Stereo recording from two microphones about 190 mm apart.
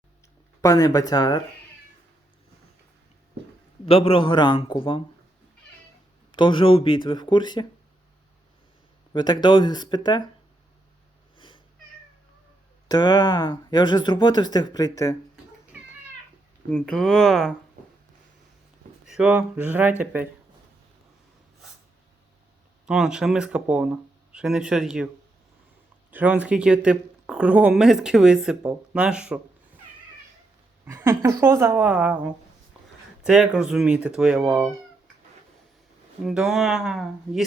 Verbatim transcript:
Пане Батяр, доброго ранку вам. То вже обід, ви в курсі? Ви так довго спите? Так, я вже з роботи встиг прийти. Да. Все, жрать опять. Вон, ще миска повна. Ще не все з'їв. Ще вон скільки ти кругом миски висипав. Нащо? Що за вау? Це як розуміти твоє вау? Да,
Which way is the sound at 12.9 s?
20° left (ahead or behind).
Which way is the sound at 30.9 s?
15° right (ahead or behind).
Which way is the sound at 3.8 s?
30° left (ahead or behind).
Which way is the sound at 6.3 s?
25° left (ahead or behind).